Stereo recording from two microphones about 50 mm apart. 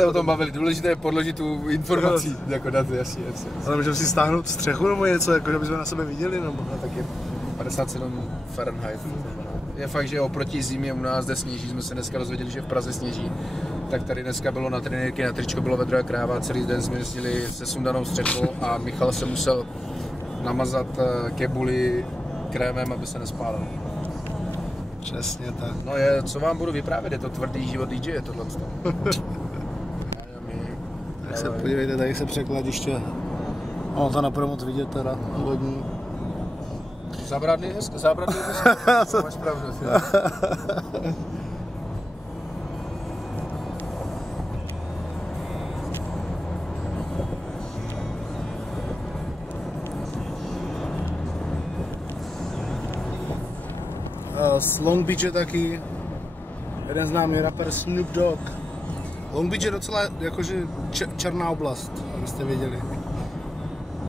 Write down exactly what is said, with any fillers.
O tom bavili, důležité je podložit tu informací, no. Jako dát, jasně, jasně. Ale můžeme si stáhnout střechu nebo něco, jako, že bychom na sebe viděli, nebo no, tak je padesát sedm Fahrenheit. Je fakt, že oproti zimě u nás zde sněží, jsme se dneska dozvěděli, že v Praze sněží. Tak tady dneska bylo na trenérky, na tričko bylo vedro a kráva, celý den jsme jezdili se sundanou střechou a Michal se musel namazat kebuli krémem, aby se nespálil. Přesně tak. No je, co vám budu vyprávět, je to tvrdý život D J, je tohle. Tak se podívejte, tady se překladiště. Ono to na promoc vidět teda, vodní. Zábradný je hezky, zábradný je hezky, máš pravdu. Z Long Beach je taky jeden známý rapper Snoop Dogg. Long Beach je docela jakože černá oblast, abyste věděli.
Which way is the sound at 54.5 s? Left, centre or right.
Left.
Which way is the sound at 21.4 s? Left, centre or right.
Centre.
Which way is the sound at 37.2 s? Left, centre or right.
Centre.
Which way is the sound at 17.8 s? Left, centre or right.
Centre.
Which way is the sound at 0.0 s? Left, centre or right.
Centre.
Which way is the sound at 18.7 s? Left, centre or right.
Centre.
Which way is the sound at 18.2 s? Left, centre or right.
Left.